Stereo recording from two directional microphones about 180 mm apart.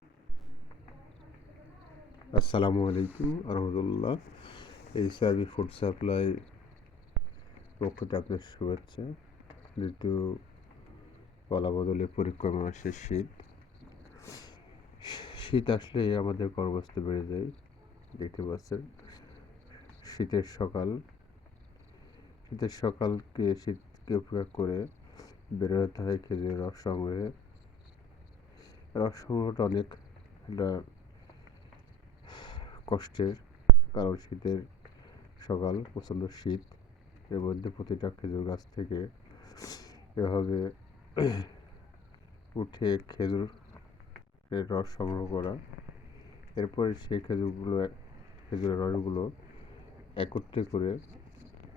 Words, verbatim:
আসসালামু আলাইকুম রহমতুল্লাহ। এই সার্ভি ফুড সাপ্লাই পক্ষ থেকে আপনার শুভেচ্ছা। ঋতু পালা বদলে পরিক্রমা আসে শীত শীত আসলে আমাদের কর্মব্যস্ত বেড়ে যায়। দেখতে পাচ্ছেন শীতের সকাল শীতের সকালকে শীতকে উপেক্ষা করে বেরোতে হয় খেজুরের রস সংগ্রহে। রস সংগ্রহটা অনেক একটা কষ্টের, কারণ শীতের সকাল, প্রচণ্ড শীত, এর মধ্যে প্রতিটা খেজুর গাছ থেকে এভাবে উঠে খেজুরের রস সংগ্রহ করা, এরপরে সেই খেজুরগুলো খেজুরের রসগুলো একত্রে করে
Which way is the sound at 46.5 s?
25° left (ahead or behind).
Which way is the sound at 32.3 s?
25° left (ahead or behind).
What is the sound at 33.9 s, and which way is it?
Speech, 25° left (ahead or behind).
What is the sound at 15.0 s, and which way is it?
Speech, 25° left (ahead or behind).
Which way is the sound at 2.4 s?
25° left (ahead or behind).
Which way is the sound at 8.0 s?
25° left (ahead or behind).